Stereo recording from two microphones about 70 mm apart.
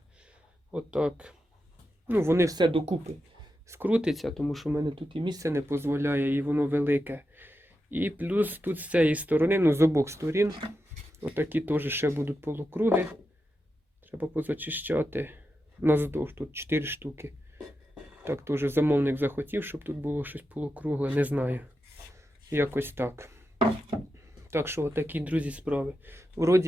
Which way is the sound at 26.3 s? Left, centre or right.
Right.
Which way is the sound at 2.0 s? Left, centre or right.
Right.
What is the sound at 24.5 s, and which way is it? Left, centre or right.
Speech, right.